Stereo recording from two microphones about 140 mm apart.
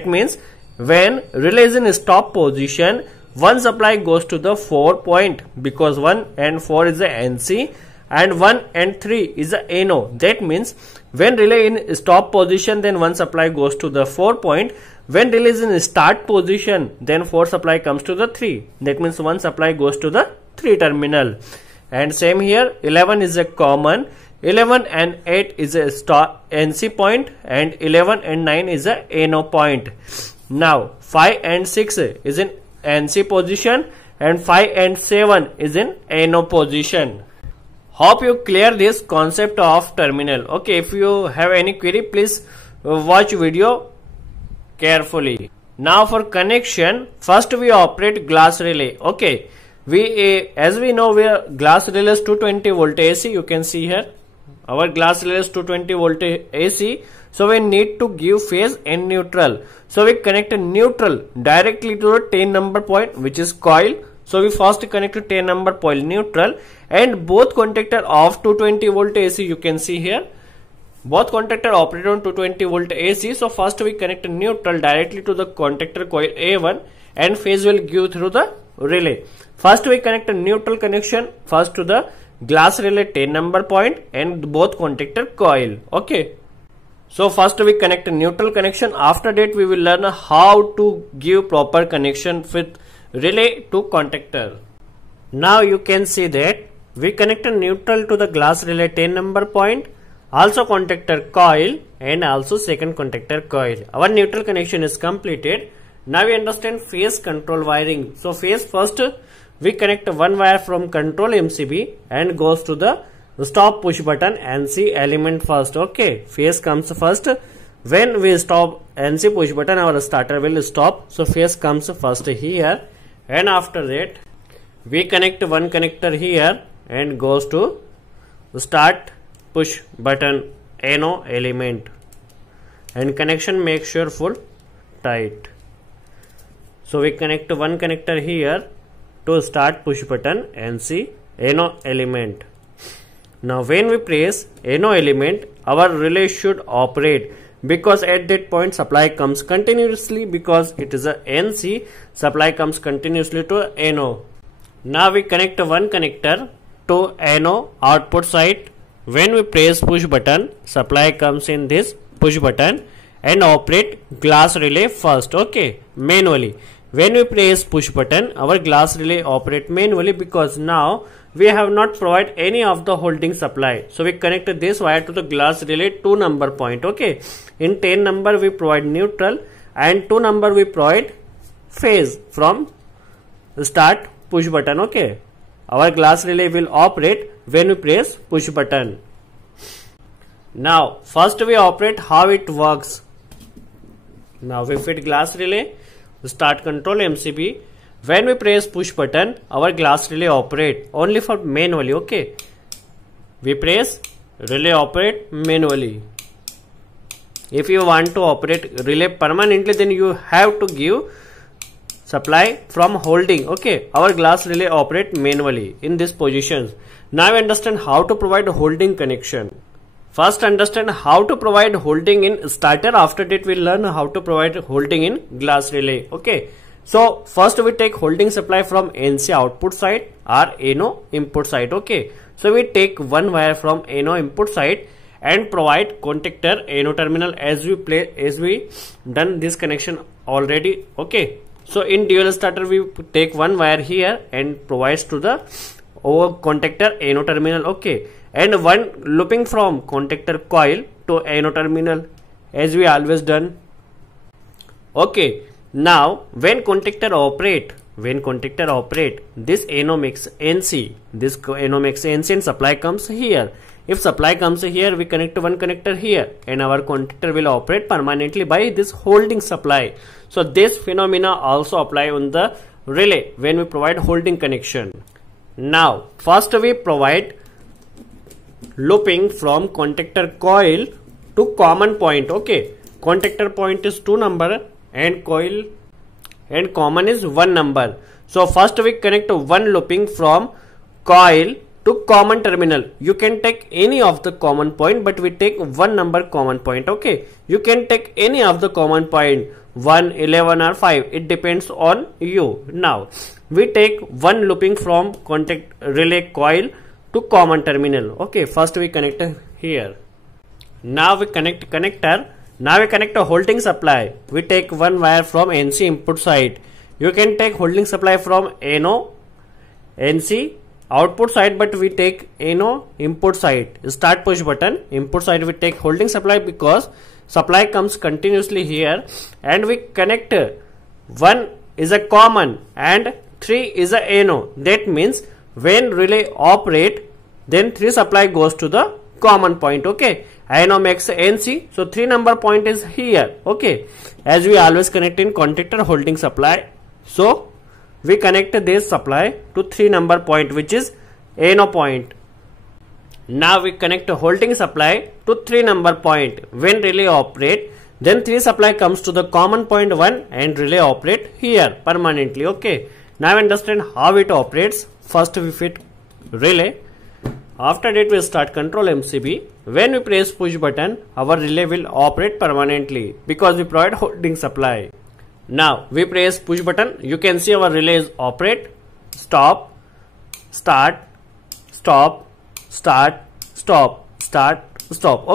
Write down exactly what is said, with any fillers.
means when relay is in stop position, one supply goes to the four point because one and four is the N C and one and three is the N O. That means when relay in stop position, then one supply goes to the four point. When relay is in start position, then four supply comes to the three. That means one supply goes to the three terminal. And same here, eleven is a common. eleven and eight is a stop N C point and eleven and nine is a N O point. Now five and six is in N C position and five and seven is in N O position. Hope you clear this concept of terminal. Okay, if you have any query, please watch video carefully. Now for connection, first we operate glass relay. Okay, we uh, as we know, we are glass relay is two twenty volt A C. You can see here our glass relay is two twenty volt A C. So we need to give phase and neutral. So we connect a neutral directly to the ten number point, which is coil. So we first connect to ten number coil neutral, and both contactor of two twenty volt A C. You can see here both contactor operate on two twenty volt A C. So first we connect a neutral directly to the contactor coil A one, and phase will give through the relay. First we connect a neutral connection first to the glass relay ten number point and both contactor coil. Okay. So first we connect a neutral connection. After that we will learn how to give proper connection with relay to contactor. Now you can see that we connect a neutral to the glass relay ten number point, also contactor coil and also second contactor coil. Our neutral connection is completed. Now we understand phase control wiring. So phase, first we connect one wire from control M C B and goes to the stop push button N C element first. Okay, phase comes first. When we stop N C push button, our starter will stop. So phase comes first here, and after that we connect one connector here and goes to start push button N O element, and connection make sure full tight. So we connect one connector here to start push button N C N O element. Now when we press N O element, our relay should operate, because at that point supply comes continuously, because it is a N C, supply comes continuously to N O. Now we connect one connector to N O output side. When we press push button, supply comes in this push button and operate glass relay first. Okay, manually. When we press push button, our glass relay operate manually, because now we have not provided any of the holding supply. So we connect this wire to the glass relay two number point. Okay, in ten number we provide neutral and two number we provide phase from start push button. Okay, our glass relay will operate when we press push button. Now first we operate how it works. Now we fit glass relay. Start control M C B. When we press push button, our glass relay operate only for manually. Okay. We press relay operate manually. If you want to operate relay permanently, then you have to give supply from holding. Okay. Our glass relay operate manually in this position. Now we understand how to provide holding connection. First understand how to provide holding in starter. After that we learn how to provide holding in glass relay. Okay. So first we take holding supply from N C output side or N O input side. Okay. So we take one wire from N O input side and provide contactor N O terminal as we play as we done this connection already. Okay. So in dual starter we take one wire here and provides to the over contactor N O terminal. Okay. And one looping from contactor coil to N O terminal as we always done. Okay. Now when contactor operate, when contactor operate, this N O makes N C, this N O makes N C and supply comes here. If supply comes here, we connect to one connector here and our contactor will operate permanently by this holding supply. So this phenomena also apply on the relay when we provide holding connection. Now first we provide looping from contactor coil to common point. Okay. Contactor point is two number and coil and common is one number. So first we connect one looping from coil to common terminal. You can take any of the common point, but we take one number common point. Okay. You can take any of the common point, one, eleven or five. It depends on you. Now we take one looping from contact relay coil to common terminal. Okay. First we connect here. Now we connect connector. Now we connect a holding supply. We take one wire from N C input side. You can take holding supply from N O, N C output side, but we take N O input side. Start push button. Input side we take holding supply because supply comes continuously here, and we connect one is a common and three is a N O. That means when relay operate, then three supply goes to the common point. Okay. N O makes N C. So three number point is here. Okay. As we always connect in contactor holding supply. So we connect this supply to three number point, which is N O point. Now we connect a holding supply to three number point. When relay operate, then three supply comes to the common point one and relay operate here permanently. Okay. Now understand how it operates. First we fit relay. After that we start control M C B. When we press push button, our relay will operate permanently because we provide holding supply. Now we press push button. You can see our relays operate, stop, start, stop, start, stop, start, stop.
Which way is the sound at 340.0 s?
15° left (ahead or behind).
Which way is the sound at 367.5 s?
15° left (ahead or behind).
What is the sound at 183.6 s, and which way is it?
A man's voice, 20° right (ahead or behind).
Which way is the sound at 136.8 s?
15° left (ahead or behind).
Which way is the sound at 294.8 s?
20° left (ahead or behind).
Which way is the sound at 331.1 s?
Centre (ahead or behind).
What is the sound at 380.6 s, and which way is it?
Speech, 10° left (ahead or behind).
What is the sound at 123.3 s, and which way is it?
Speech, 10° left (ahead or behind).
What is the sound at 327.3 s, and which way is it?
Speech, 25° left (ahead or behind).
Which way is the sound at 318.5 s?
10° right (ahead or behind).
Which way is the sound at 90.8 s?
Centre (ahead or behind).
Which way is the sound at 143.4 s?
Centre (ahead or behind).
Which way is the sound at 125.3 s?
15° left (ahead or behind).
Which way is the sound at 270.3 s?
10° right (ahead or behind).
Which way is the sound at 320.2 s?
10° right (ahead or behind).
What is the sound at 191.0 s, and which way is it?
Speech, centre (ahead or behind).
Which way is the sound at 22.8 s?
10° left (ahead or behind).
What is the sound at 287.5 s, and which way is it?
Speech, centre (ahead or behind).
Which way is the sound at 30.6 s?
5° right (ahead or behind).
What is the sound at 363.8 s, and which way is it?
A man's voice, 10° left (ahead or behind).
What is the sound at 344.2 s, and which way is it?
Speech, 30° left (ahead or behind).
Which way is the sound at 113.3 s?
15° right (ahead or behind).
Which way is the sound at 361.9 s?
5° left (ahead or behind).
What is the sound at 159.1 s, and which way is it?
Speech, 50° left (ahead or behind).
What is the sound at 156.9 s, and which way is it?
Speech, 25° left (ahead or behind).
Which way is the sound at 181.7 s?
20° right (ahead or behind).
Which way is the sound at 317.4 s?
20° left (ahead or behind).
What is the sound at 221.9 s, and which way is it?
Speech, 10° right (ahead or behind).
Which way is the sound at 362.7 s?
10° right (ahead or behind).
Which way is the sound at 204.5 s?
10° left (ahead or behind).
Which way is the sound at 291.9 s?
20° left (ahead or behind).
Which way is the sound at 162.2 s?
50° left (ahead or behind).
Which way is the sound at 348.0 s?
15° left (ahead or behind).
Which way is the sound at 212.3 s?
5° left (ahead or behind).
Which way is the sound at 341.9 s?
Centre (ahead or behind).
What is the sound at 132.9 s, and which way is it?
Speech, 10° left (ahead or behind).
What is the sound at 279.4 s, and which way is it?
Speech, 25° right (ahead or behind).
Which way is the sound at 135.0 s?
15° right (ahead or behind).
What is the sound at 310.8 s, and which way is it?
Speech, centre (ahead or behind).